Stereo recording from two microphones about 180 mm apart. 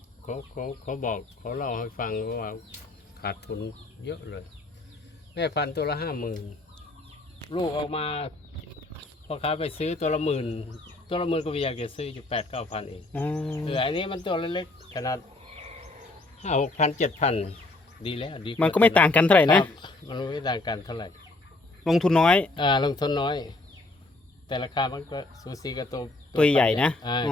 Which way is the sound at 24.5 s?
25° left (ahead or behind).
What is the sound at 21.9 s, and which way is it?
Speech, centre (ahead or behind).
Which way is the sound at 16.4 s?
40° left (ahead or behind).